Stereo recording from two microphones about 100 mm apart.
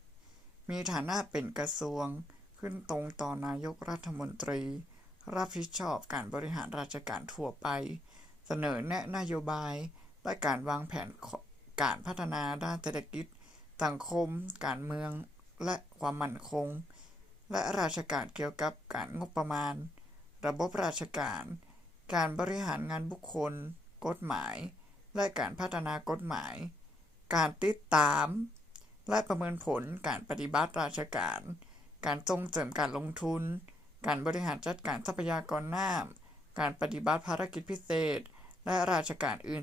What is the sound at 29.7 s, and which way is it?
Speech, 15° right (ahead or behind).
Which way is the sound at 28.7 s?
5° right (ahead or behind).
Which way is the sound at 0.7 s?
5° right (ahead or behind).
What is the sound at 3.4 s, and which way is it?
A woman's voice, 5° right (ahead or behind).